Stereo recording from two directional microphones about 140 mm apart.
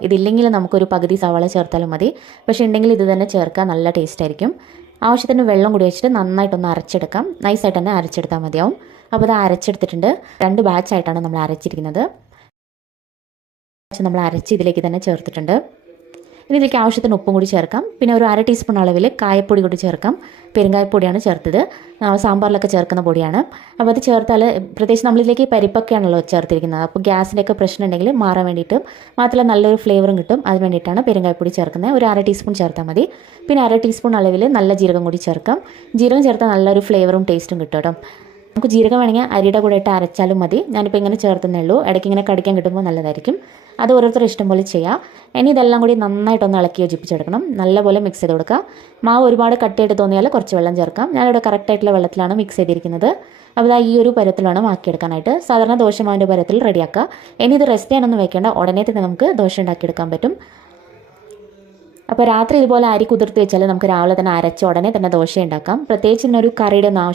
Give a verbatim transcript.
ഇതില്ലെങ്കിൽ നമുക്കൊരു പകുതി സവാള ചേർത്താലും മതി, പക്ഷേ ഉണ്ടെങ്കിൽ ഇത് തന്നെ ചേർക്കുക, നല്ല ടേസ്റ്റ് ആയിരിക്കും. ആവശ്യത്തിന് വെള്ളം കൂടി വെച്ചിട്ട് നന്നായിട്ടൊന്ന് അരച്ചെടുക്കാം. നൈസായിട്ട് തന്നെ അരച്ചെടുത്താൽ മതിയാവും. അപ്പോൾ ഇത് അരച്ചെടുത്തിട്ടുണ്ട്. രണ്ട് ബാച്ചായിട്ടാണ് നമ്മൾ അരച്ചിരിക്കുന്നത്. നമ്മൾ അരച്ച് ഇതിലേക്ക് തന്നെ ചേർത്തിട്ടുണ്ട്. ഇനി ഇതിലേക്ക് ആവശ്യത്തിന് ഉപ്പും കൂടി ചേർക്കാം. പിന്നെ ഒരു അര ടീസ്പൂൺ അളവിൽ കായപ്പൊടി കൂടി ചേർക്കാം. പെരുങ്കായപ്പൊടിയാണ് ചേർത്തത്, സാമ്പാറിലൊക്കെ ചേർക്കുന്ന പൊടിയാണ്. അപ്പോൾ അത് ചേർത്താൽ പ്രത്യേകിച്ച് നമ്മളിതിലേക്ക് പരിപ്പൊക്കെയാണല്ലോ ചേർത്തിരിക്കുന്നത്, അപ്പോൾ ഗ്യാസിൻ്റെയൊക്കെ പ്രശ്നം ഉണ്ടെങ്കിൽ മാറാൻ വേണ്ടിയിട്ട്, മാത്രമല്ല നല്ലൊരു ഫ്ലേവറും കിട്ടും, അതിന് വേണ്ടിയിട്ടാണ് പെരുങ്കായപ്പൊടി ചേർക്കുന്നത്. ഒരു അര ടീസ്പൂൺ ചേർത്താൽ മതി. പിന്നെ അര ടീസ്പൂൺ അളവിൽ നല്ല ജീരകം കൂടി ചേർക്കാം. ജീരകം ചേർത്താൽ നല്ലൊരു ഫ്ലേവറും ടേസ്റ്റും കിട്ടും കേട്ടോ. നമുക്ക് ജീരകം വേണമെങ്കിൽ അരിയുടെ കൂടെ ഇട്ട് അരച്ചാലും മതി. ഞാനിപ്പോൾ ഇങ്ങനെ ചേർത്തുന്നേ ഉള്ളൂ. ഇടയ്ക്ക് ഇങ്ങനെ കടിക്കാൻ കിട്ടുമ്പോൾ നല്ലതായിരിക്കും. അത് ഓരോരുത്തർ ഇഷ്ടം പോലെ ചെയ്യാം. ഇനി ഇതെല്ലാം കൂടി നന്നായിട്ടൊന്ന് ഇളക്കി യോജിപ്പിച്ചെടുക്കണം. നല്ലപോലെ മിക്സ് ചെയ്ത് കൊടുക്കുക. മാവ് ഒരുപാട് കട്ടിയായിട്ട് തോന്നിയാൽ കുറച്ച് വെള്ളം ചേർക്കാം. ഞാനിവിടെ കറക്റ്റായിട്ടുള്ള വെള്ളത്തിലാണ് മിക്സ് ചെയ്തിരിക്കുന്നത്. അപ്പോൾ ഈ ഒരു പരുവത്തിൽ വേണം ആക്കിയെടുക്കാനായിട്ട്. സാധാരണ ദോശമാവിൻ്റെ പരുവത്തിൽ റെഡിയാക്കുക. ഇനി ഇത് റെസ്റ്റ് ചെയ്യാനൊന്നും വെക്കേണ്ട, ഉടനെ തന്നെ നമുക്ക് ദോശ ഉണ്ടാക്കിയെടുക്കാൻ പറ്റും. അപ്പോൾ രാത്രി ഇതുപോലെ അരി കുതിർത്ത് വെച്ചാൽ നമുക്ക് രാവിലെ തന്നെ അരച്ച് ഉടനെ തന്നെ ദോശ ഉണ്ടാക്കാം. പ്രത്യേകിച്ച് ഇന്നൊരു കറിയുടെ ഒന്നും ആവശ്യം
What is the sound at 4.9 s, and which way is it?
A woman's voice, 35° right (ahead or behind).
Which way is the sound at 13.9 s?
40° right (ahead or behind).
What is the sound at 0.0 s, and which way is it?
A woman's voice, 45° right (ahead or behind).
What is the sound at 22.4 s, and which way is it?
A woman's voice, 50° right (ahead or behind).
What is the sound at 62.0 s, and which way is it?
Speech, 40° right (ahead or behind).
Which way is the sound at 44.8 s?
40° right (ahead or behind).